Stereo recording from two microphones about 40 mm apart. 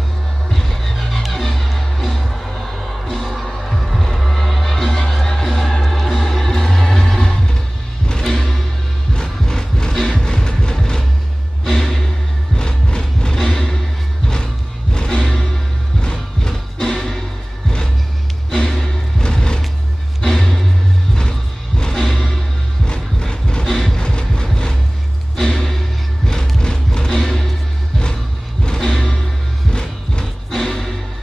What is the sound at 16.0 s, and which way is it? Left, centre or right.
Music, centre.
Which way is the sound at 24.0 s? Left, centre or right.
Left.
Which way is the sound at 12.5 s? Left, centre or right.
Left.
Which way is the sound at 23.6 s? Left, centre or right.
Centre.